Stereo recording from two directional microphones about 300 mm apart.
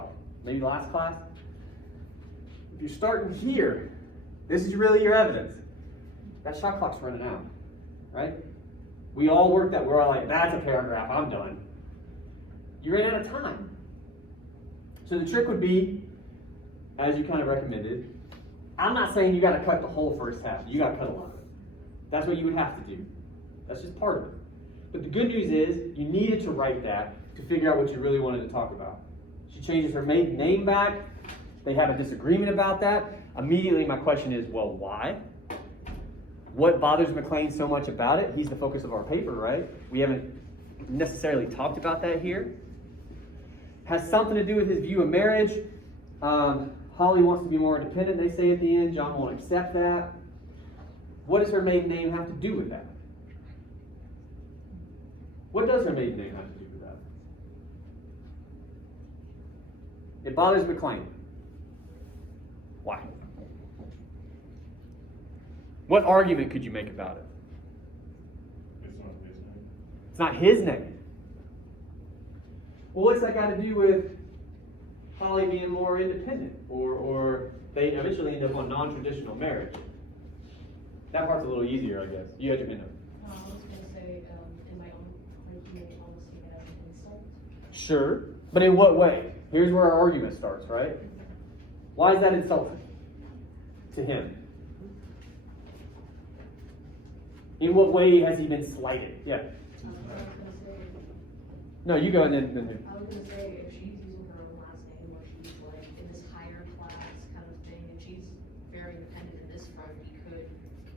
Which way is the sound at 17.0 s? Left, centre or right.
Centre.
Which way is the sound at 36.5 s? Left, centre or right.
Centre.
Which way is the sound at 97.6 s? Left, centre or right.
Centre.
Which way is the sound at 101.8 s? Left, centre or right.
Centre.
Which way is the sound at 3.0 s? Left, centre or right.
Centre.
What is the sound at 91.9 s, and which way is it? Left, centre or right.
A man's voice, centre.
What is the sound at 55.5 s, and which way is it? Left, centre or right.
A man's voice, centre.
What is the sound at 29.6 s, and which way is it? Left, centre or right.
Speech, centre.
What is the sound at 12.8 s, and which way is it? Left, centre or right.
A man's voice, centre.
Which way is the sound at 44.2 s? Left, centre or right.
Centre.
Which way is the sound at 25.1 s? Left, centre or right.
Centre.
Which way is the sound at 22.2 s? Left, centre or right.
Centre.